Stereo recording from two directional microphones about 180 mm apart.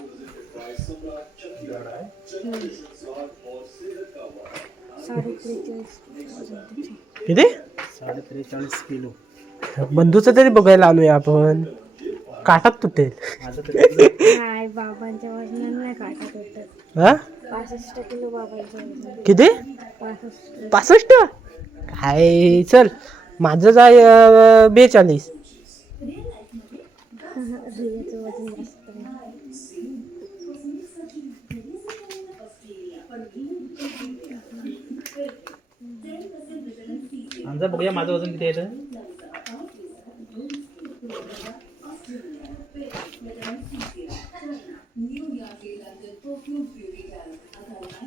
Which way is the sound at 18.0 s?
35° right (ahead or behind).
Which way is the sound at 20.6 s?
5° right (ahead or behind).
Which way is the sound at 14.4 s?
35° right (ahead or behind).